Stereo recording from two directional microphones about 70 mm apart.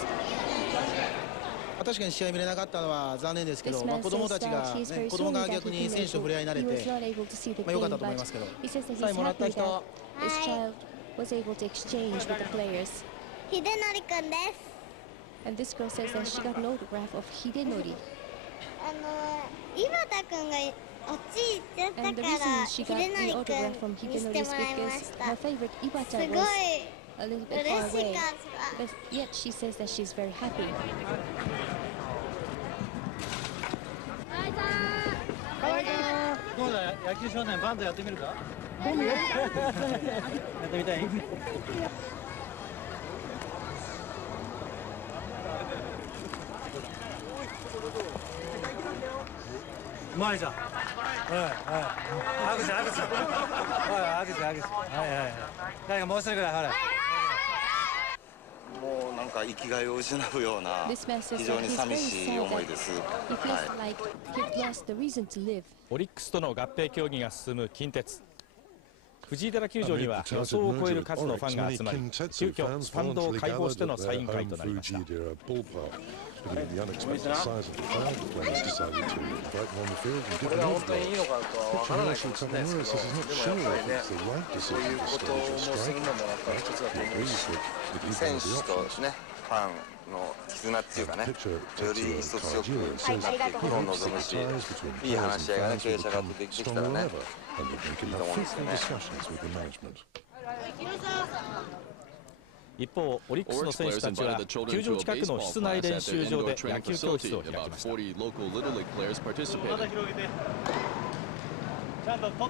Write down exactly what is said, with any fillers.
確かに試合見れなかったのは残念ですけど、まあ、子供たちが、ね、子供が逆に選手と触れ合いになれて、まあ、良かったと思いますけど。サインもらった人。はい。秀則君です。And this girl says that she got an autograph of Hidenori. あの井端君が落ちちゃったから秀則君にしてもらいました。すごい嬉しかった。But yet she says that she's very happy. 今度は野球少年バンドやってみるか？やってみたい。うまいじゃん。はいはい。拍手拍手。はい拍手拍手。はいはい。誰かもう一人ぐらいほら。もうなんか生きがいを失うような非常に寂しい思いです。オリックスとの合併協議が進む近鉄。藤井寺球場には予想を超える数のファンが集まり、急遽スタンドを開放してのサイン会となりました。これが本当にいいのかとは分からないかもしれないですけど、でもやっぱりね、そういうこともするのもやっぱり一つだと思うし、選手とですね、ファンの絆っていうかね、より一層強くなっていくのを望むし、いい話し合いがね、経営者ができたらね、いいと思うんですよね。一方、オリックスの選手たちは球場近くの室内練習場で野球教室を開きました。ちゃんと取っ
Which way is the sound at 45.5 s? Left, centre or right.
Left.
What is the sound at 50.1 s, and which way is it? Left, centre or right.
A man's voice, left.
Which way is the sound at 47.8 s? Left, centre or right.
Left.